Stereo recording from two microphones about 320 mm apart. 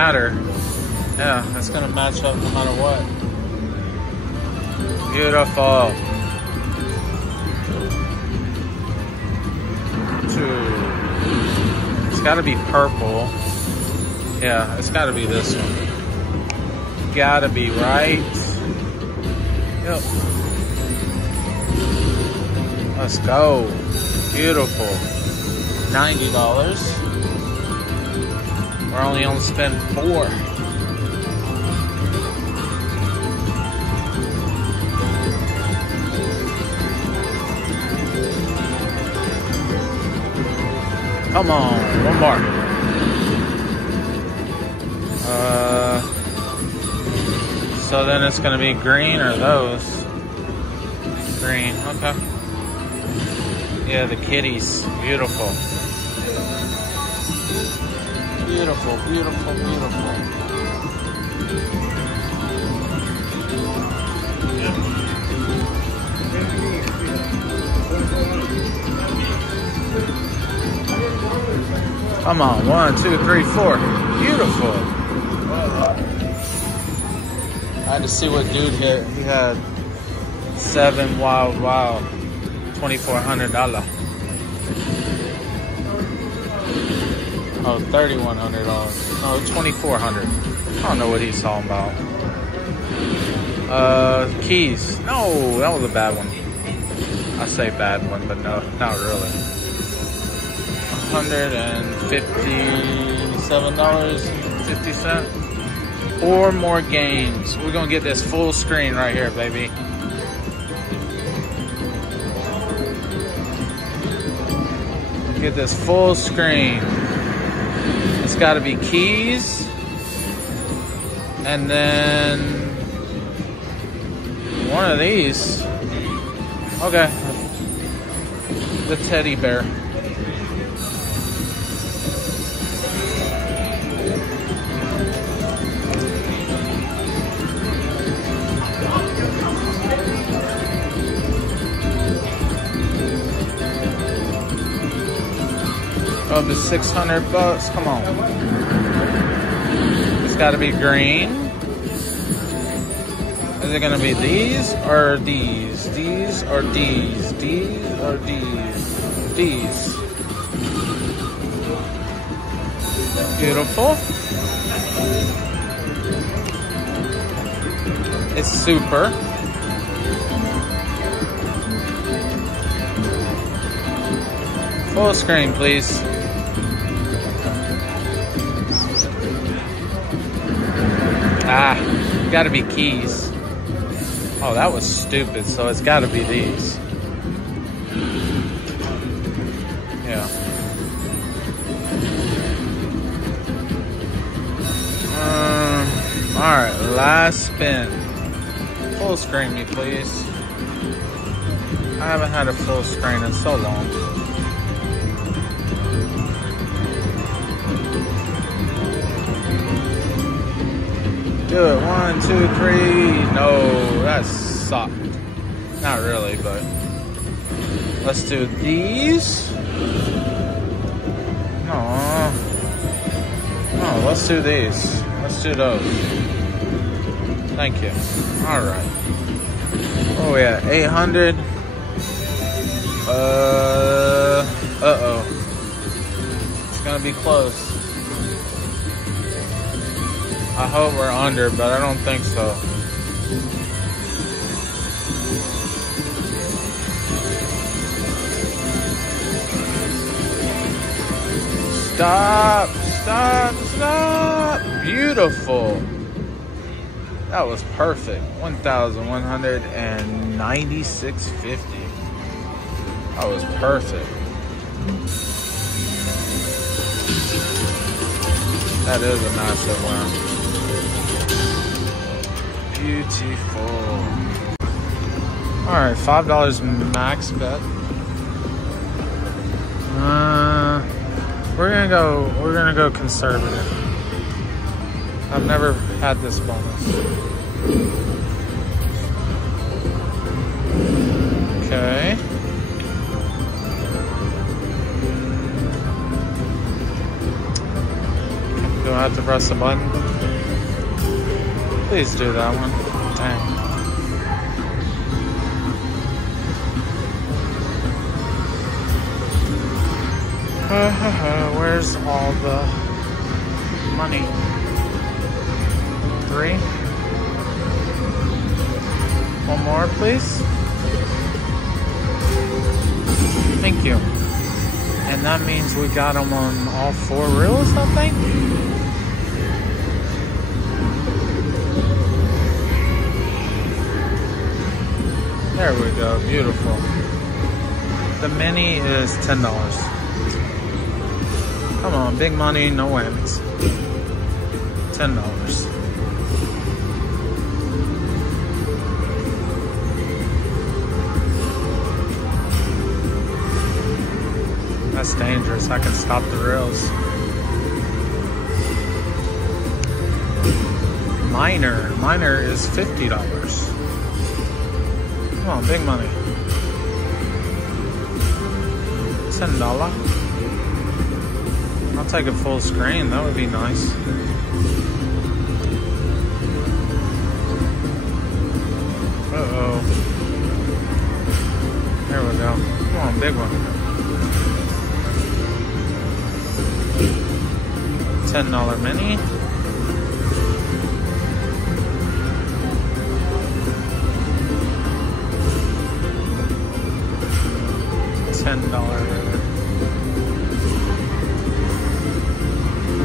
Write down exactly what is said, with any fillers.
matter. Yeah, that's gonna match up no matter what. Beautiful. Two. It's gotta be purple. Yeah, it's gotta be this one. Gotta be, right? Yep. Let's go. Beautiful. ninety dollars. We're only on spend four. Come on, one more. Uh, so then it's gonna be green or those. Green, okay. Yeah, the kitties, beautiful. Beautiful, beautiful, beautiful. Come on, one, two, three, four. Beautiful. I had to see what dude hit. He had seven wild, wild, twenty-four hundred dollars. Oh, thirty-one hundred dollars. No, twenty-four hundred dollars. I don't know what he's talking about. Uh, keys. No, that was a bad one. I say bad one, but no, not really. one hundred fifty-seven dollars and fifty cents. Four more games. We're going to get this full screen right here, baby. Get this full screen. It's got to be keys. And then one of these. Okay. The teddy bear. Up to six hundred bucks. Come on. It's got to be green. Is it going to be these or these? These or these? These or these? These. Beautiful. It's super. Full screen, please. Ah, gotta be keys. Oh, that was stupid, so it's gotta be these. Yeah. Um, alright, last spin. Full screen me, please. I haven't had a full screen in so long. Do it. One, two, three. No, that sucked. Not really, but Let's do these. No. No, let's do these. Let's do those. Thank you. Alright. Oh yeah, eight hundred. Uh, uh-oh. It's gonna be close. I hope we're under, but I don't think so. Stop, stop, stop. Beautiful. That was perfect. one thousand one hundred ninety-six fifty. That was perfect. That is a massive one. Beautiful. Alright, five dollars max bet. Uh, we're gonna go we're gonna go conservative. I've never had this bonus. Okay. Do I have to press the button? Please do that one. Dang. Uh, where's all the money? Three. One more, please. Thank you. And that means we got them on all four reels, I think. There we go. Beautiful. The mini is ten dollars. Come on, big money, no whammies. ten dollars. That's dangerous. I can stop the rails. Minor. Minor is fifty dollars. Come on, big money. ten dollars. I'll take a full screen. That would be nice. Uh-oh. There we go. Come on, big one. ten dollar mini. ten dollar.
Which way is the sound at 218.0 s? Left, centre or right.
Centre.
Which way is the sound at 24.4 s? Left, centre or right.
Centre.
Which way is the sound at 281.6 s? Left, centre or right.
Centre.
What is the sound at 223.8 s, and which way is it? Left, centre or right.
Speech, centre.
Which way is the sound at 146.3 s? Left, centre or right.
Centre.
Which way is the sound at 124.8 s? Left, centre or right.
Centre.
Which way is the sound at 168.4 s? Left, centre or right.
Centre.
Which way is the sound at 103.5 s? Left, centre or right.
Centre.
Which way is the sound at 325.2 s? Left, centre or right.
Centre.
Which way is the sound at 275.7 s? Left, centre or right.
Centre.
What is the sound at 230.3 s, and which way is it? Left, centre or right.
Speech, centre.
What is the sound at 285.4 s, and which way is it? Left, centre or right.
Speech, centre.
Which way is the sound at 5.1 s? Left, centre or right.
Centre.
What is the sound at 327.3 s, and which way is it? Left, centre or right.
Speech, centre.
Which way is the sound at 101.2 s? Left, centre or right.
Centre.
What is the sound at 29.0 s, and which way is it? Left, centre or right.
Speech, centre.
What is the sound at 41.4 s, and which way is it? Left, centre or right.
Speech, centre.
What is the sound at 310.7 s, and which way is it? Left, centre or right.
Music, centre.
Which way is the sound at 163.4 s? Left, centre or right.
Centre.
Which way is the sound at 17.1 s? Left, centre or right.
Centre.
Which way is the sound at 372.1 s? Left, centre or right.
Centre.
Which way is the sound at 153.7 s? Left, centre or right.
Centre.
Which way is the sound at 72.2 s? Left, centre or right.
Centre.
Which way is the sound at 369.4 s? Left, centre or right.
Centre.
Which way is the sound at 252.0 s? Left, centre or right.
Centre.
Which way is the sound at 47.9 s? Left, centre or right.
Centre.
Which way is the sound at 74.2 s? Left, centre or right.
Centre.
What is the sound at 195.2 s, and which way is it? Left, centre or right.
Sheep, centre.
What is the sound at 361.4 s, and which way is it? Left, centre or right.
Speech, centre.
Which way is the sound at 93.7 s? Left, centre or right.
Centre.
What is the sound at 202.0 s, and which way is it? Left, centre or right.
Speech, centre.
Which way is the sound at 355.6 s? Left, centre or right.
Centre.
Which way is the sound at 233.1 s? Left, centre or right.
Centre.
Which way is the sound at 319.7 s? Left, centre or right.
Centre.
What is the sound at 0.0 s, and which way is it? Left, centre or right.
Speech, centre.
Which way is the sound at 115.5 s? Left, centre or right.
Centre.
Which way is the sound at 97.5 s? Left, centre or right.
Centre.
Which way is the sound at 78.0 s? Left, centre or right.
Centre.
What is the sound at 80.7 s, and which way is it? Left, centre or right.
Speech, centre.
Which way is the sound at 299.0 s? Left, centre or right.
Centre.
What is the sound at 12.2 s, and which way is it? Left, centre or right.
Speech, centre.